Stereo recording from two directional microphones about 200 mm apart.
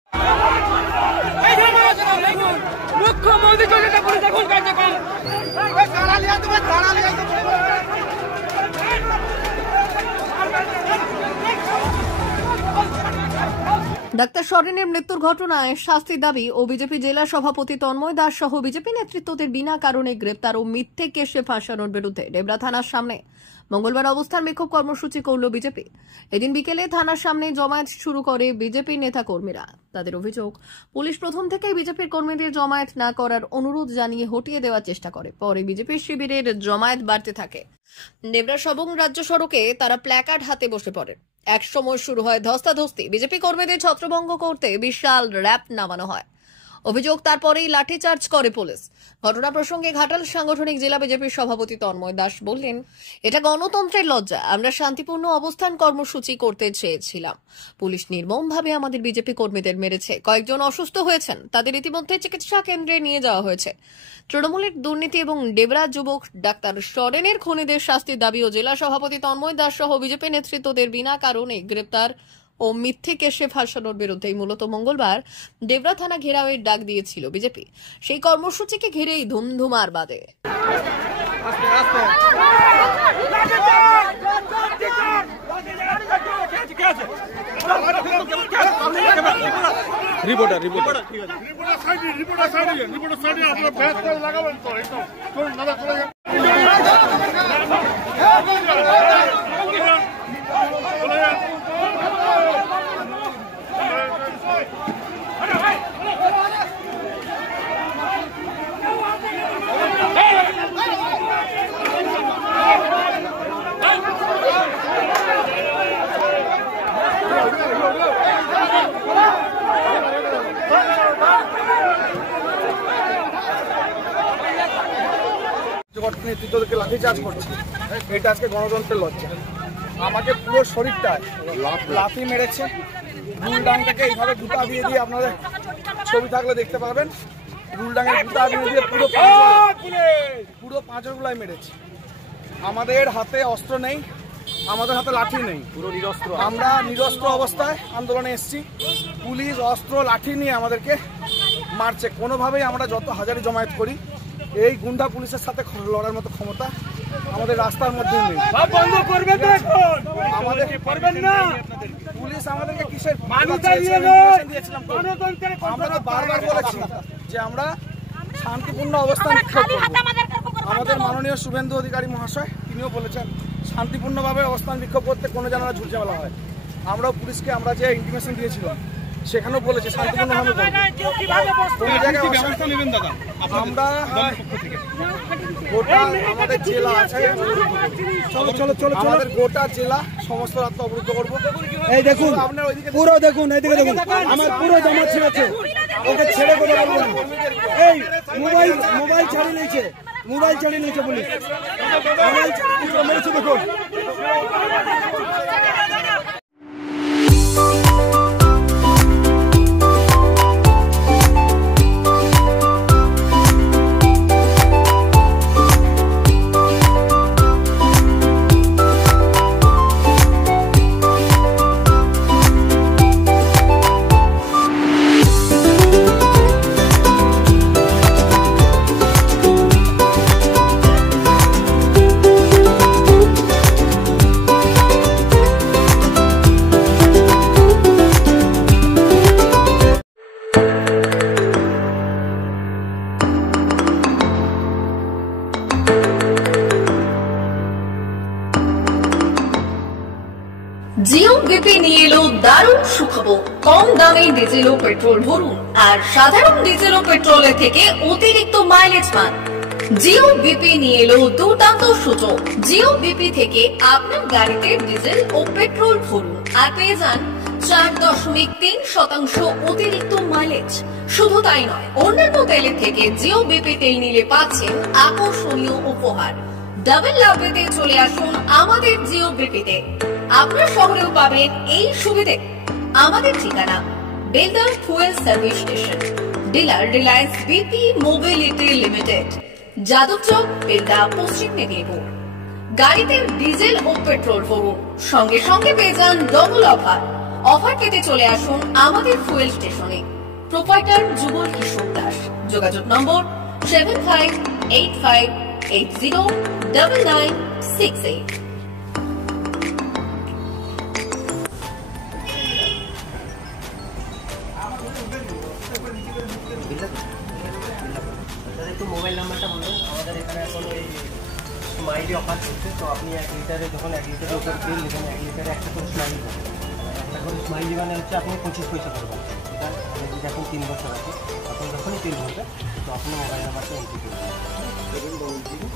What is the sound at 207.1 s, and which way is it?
Music, centre (ahead or behind).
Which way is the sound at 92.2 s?
60° left (ahead or behind).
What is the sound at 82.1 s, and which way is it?
Speech, 35° right (ahead or behind).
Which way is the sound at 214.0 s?
Centre (ahead or behind).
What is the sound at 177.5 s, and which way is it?
Speech, 5° left (ahead or behind).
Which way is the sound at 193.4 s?
55° right (ahead or behind).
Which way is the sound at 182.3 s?
60° left (ahead or behind).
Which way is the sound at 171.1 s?
Centre (ahead or behind).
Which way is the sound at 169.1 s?
5° left (ahead or behind).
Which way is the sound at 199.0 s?
30° right (ahead or behind).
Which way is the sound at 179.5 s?
20° left (ahead or behind).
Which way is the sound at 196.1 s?
40° right (ahead or behind).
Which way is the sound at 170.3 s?
25° right (ahead or behind).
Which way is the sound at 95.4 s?
5° right (ahead or behind).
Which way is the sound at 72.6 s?
20° left (ahead or behind).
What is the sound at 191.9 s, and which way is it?
Speech, 35° right (ahead or behind).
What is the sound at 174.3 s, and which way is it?
Speech, 5° left (ahead or behind).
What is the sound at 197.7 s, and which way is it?
A man's voice, 50° right (ahead or behind).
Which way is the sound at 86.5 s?
35° left (ahead or behind).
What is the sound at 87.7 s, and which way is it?
Speech, 10° left (ahead or behind).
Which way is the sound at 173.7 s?
25° left (ahead or behind).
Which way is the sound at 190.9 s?
25° right (ahead or behind).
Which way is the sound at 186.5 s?
10° right (ahead or behind).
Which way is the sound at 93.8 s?
20° left (ahead or behind).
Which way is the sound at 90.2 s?
35° left (ahead or behind).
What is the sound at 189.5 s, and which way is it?
Speech, 10° left (ahead or behind).